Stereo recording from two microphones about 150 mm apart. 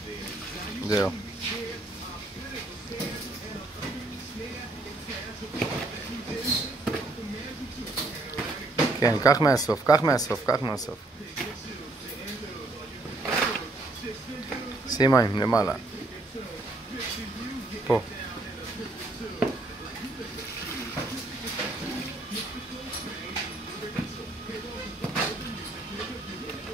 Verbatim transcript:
Yeah. כן, קח מהסוף, קח מהסוף, קח מהסוף. שים מים, למעלה. פה.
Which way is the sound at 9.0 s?
25° left (ahead or behind).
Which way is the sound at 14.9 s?
25° left (ahead or behind).